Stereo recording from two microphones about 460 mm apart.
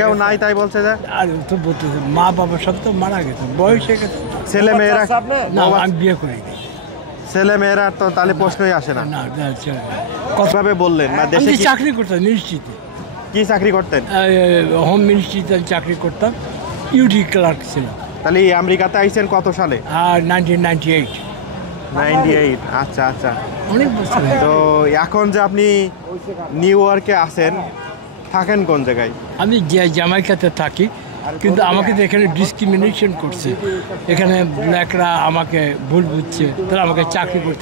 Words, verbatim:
কেউ নাই তাই বলছে যে আর তো বলতেছে মা বাবা সব তো মারা গেছে, বয়স হয়ে গেছে, ছেলে মেয়েরা না আমি বিয়ে করিনি, ছেলে মেয়েরা তো তাহলে প্রশ্নই আসে না। না কতভাবে বললেন না দেশে চাকরি করতেন? মিনিস্ট্রিতে। কি চাকরি করতেন? হোম মিনিস্ট্রিতে চাকরি করতাম, ইউডি ক্লার্ক ছিলাম। তাহলে আমেরিকাতে আইছেন কত সালে? Nineteen ninety eight. Ninety eight, আচ্ছা আচ্ছা অনেক বছর। তো এখন যে আপনি নিউ ইয়র্কে আছেন, থাকেন কোন জায়গায়? আমি জ্যামাইকাতে থাকি, কিন্তু আমাকে তো এখানে ডিসক্রিমিনেশন করছে, এখানে ব্ল্যাকরা আমাকে ভুল বুঝছে, তারা আমাকে চাকরি করতে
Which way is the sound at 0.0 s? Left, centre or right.
Left.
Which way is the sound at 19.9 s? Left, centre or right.
Right.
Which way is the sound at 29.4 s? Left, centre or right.
Right.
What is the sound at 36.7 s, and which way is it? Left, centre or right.
A man's voice, right.